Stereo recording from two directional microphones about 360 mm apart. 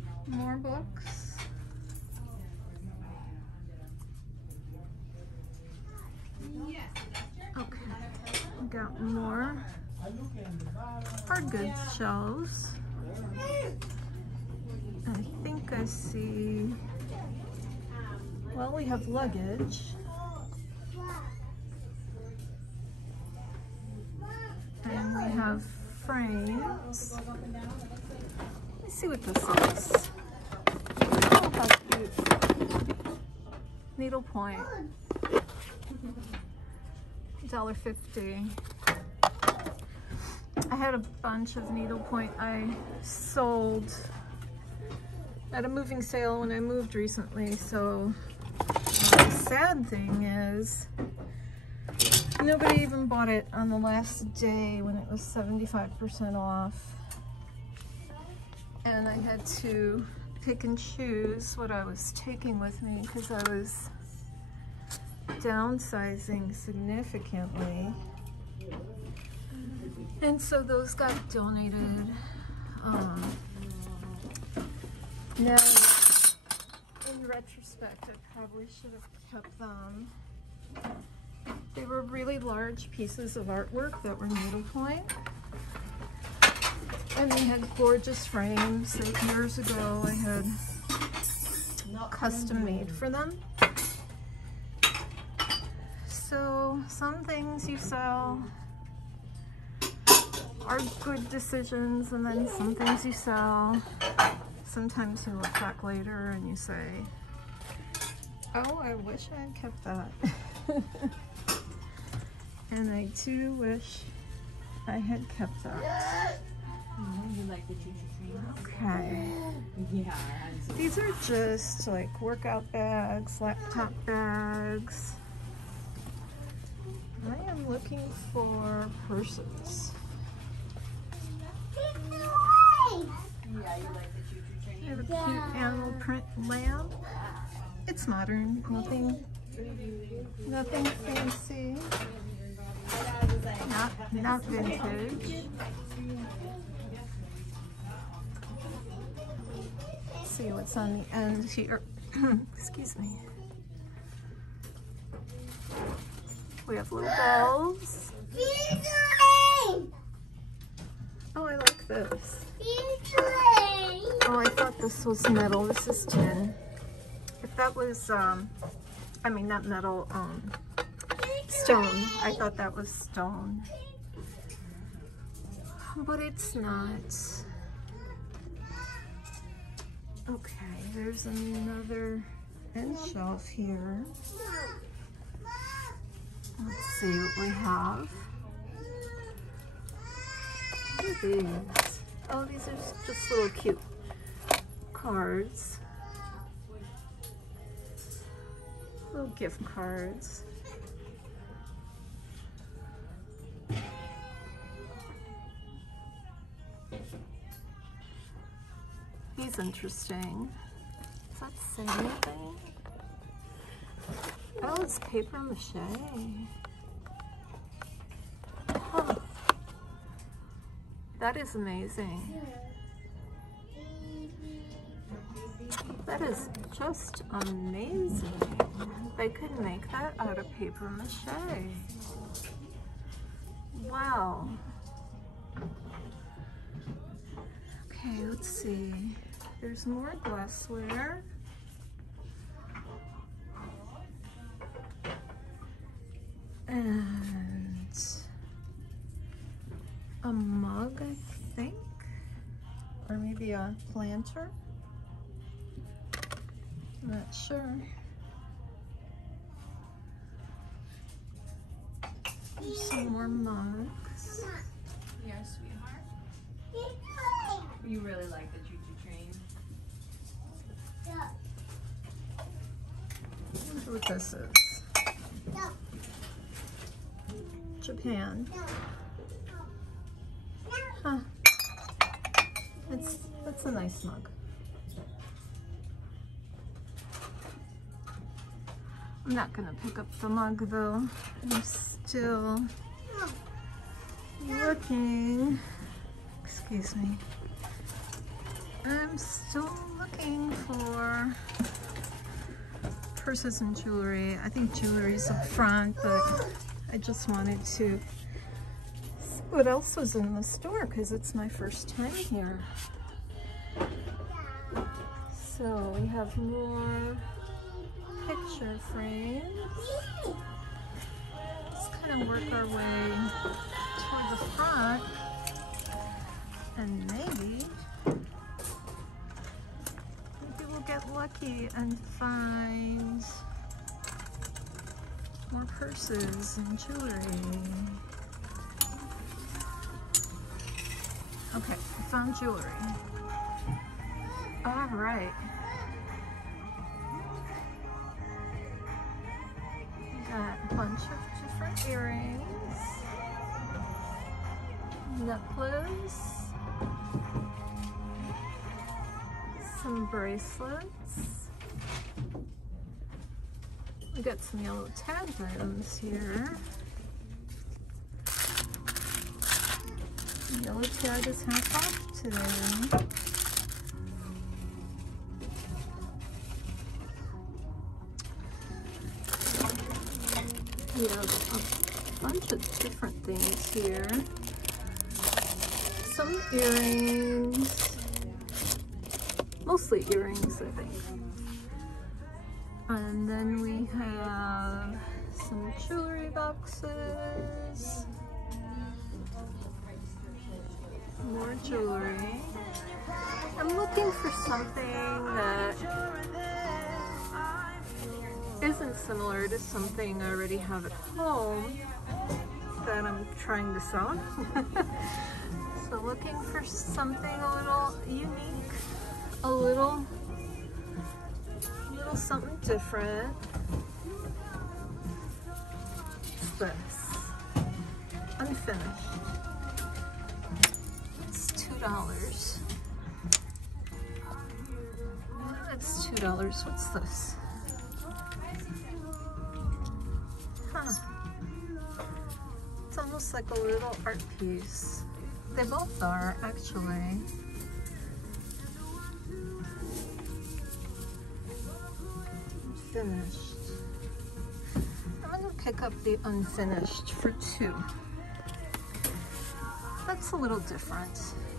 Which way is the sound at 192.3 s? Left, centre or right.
Centre.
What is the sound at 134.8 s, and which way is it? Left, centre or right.
A woman's voice, centre.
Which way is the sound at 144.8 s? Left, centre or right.
Centre.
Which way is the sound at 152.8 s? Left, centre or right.
Centre.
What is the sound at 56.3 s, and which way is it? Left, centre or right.
A woman's voice, centre.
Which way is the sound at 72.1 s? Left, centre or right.
Centre.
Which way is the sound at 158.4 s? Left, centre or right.
Centre.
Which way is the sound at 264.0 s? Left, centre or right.
Centre.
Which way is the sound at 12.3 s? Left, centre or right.
Centre.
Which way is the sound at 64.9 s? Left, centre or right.
Centre.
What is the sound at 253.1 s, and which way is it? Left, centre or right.
Music, centre.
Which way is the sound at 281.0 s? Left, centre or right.
Centre.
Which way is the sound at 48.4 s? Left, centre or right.
Centre.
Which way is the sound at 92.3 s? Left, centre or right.
Centre.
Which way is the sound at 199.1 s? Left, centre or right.
Centre.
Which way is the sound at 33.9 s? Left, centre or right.
Centre.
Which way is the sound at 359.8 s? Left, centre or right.
Centre.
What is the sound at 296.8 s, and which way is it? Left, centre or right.
Sewing machine, centre.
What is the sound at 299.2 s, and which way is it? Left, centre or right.
Speech, centre.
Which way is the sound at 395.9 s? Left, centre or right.
Centre.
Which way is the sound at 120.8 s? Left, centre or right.
Centre.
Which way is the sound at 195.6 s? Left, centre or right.
Centre.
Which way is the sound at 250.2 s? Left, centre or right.
Centre.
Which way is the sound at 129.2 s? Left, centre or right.
Centre.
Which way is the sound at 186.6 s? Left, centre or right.
Centre.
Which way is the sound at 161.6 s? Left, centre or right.
Centre.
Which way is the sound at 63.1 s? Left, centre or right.
Centre.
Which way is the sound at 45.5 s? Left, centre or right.
Centre.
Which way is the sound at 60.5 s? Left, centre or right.
Centre.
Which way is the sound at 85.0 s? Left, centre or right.
Centre.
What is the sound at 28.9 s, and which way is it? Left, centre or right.
Power windows, centre.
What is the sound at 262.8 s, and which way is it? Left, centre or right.
A child's voice, centre.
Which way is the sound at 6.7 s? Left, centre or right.
Centre.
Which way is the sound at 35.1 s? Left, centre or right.
Centre.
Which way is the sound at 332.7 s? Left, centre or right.
Centre.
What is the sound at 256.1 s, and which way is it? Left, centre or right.
Typing, centre.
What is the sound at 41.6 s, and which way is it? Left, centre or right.
A woman's voice, centre.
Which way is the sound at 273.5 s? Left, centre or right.
Centre.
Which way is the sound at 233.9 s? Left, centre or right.
Centre.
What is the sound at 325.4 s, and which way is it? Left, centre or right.
Music, centre.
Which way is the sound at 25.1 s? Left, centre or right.
Centre.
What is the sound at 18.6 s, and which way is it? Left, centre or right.
Speech, centre.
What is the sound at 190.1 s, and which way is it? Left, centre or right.
Cat, centre.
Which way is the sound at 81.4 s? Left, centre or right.
Centre.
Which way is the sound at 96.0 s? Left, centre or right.
Centre.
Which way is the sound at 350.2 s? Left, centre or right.
Centre.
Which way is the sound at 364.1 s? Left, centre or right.
Centre.